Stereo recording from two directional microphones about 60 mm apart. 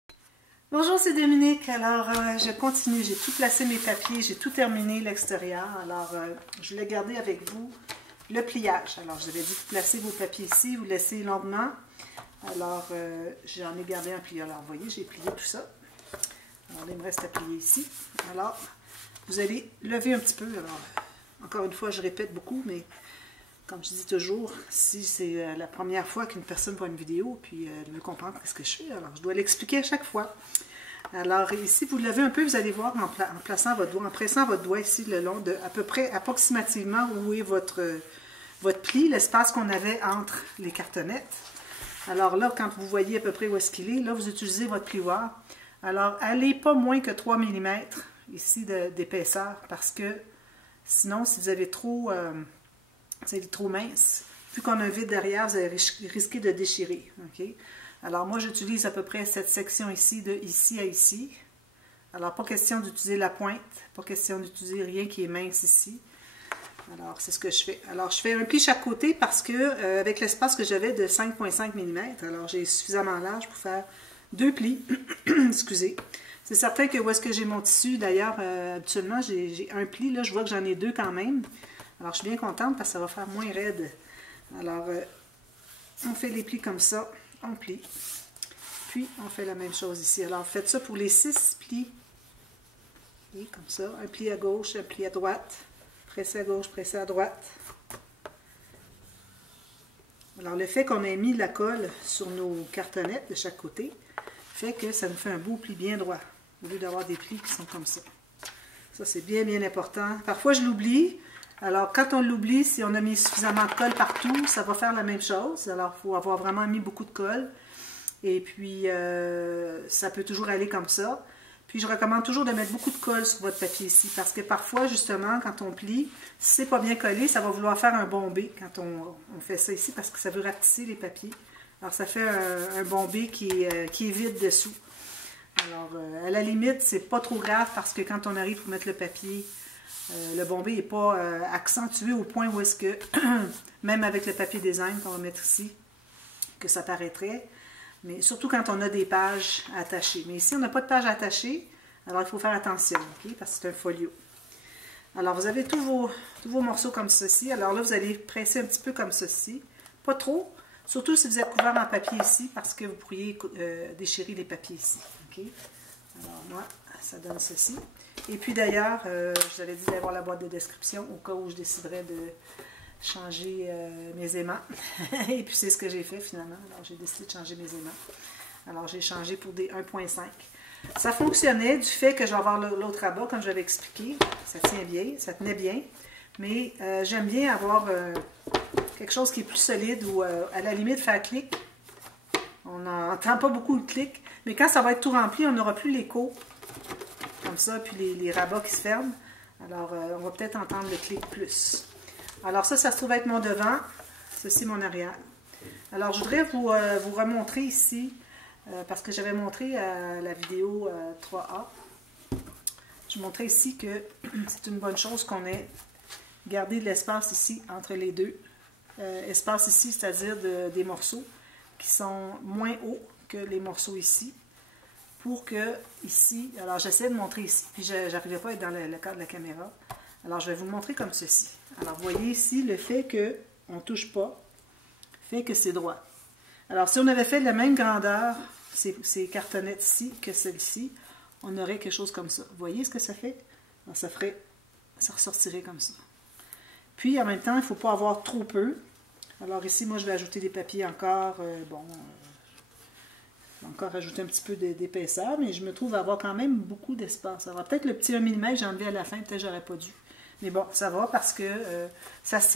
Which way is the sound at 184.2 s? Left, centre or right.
Centre.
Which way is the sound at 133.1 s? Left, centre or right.
Right.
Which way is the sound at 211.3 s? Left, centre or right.
Centre.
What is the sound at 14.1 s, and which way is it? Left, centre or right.
Chopping, right.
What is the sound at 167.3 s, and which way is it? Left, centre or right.
Speech, centre.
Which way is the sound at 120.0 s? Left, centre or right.
Right.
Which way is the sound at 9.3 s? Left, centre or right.
Centre.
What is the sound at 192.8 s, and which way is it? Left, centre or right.
Speech, right.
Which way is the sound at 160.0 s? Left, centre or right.
Right.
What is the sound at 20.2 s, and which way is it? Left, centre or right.
Speech, centre.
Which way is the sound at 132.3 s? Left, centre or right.
Centre.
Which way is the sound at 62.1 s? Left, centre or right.
Right.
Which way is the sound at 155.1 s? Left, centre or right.
Centre.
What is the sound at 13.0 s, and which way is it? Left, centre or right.
Chopping, right.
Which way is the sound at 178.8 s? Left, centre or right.
Right.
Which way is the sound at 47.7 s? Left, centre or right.
Right.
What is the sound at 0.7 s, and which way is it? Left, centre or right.
Chopping, right.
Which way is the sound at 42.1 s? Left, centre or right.
Centre.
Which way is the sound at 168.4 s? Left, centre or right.
Right.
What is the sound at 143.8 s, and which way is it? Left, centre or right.
Speech, right.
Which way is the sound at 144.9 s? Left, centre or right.
Centre.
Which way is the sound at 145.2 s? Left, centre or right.
Right.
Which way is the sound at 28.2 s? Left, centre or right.
Centre.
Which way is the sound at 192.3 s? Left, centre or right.
Centre.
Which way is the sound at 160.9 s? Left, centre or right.
Right.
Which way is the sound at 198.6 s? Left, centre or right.
Right.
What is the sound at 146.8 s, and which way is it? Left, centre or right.
Chopping, right.